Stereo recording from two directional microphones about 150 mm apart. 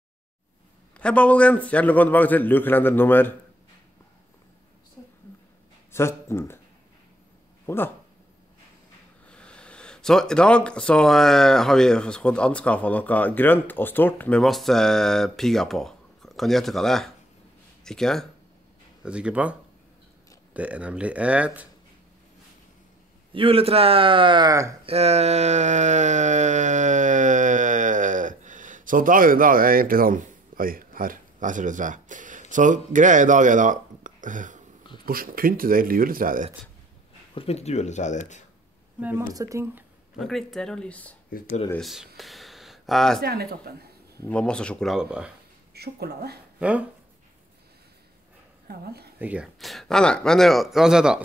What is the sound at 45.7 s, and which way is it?
Speech, 90° right.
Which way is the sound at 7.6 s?
15° left (ahead or behind).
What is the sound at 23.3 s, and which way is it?
A man's voice, 40° right (ahead or behind).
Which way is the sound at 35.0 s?
75° right (ahead or behind).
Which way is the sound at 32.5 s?
60° right (ahead or behind).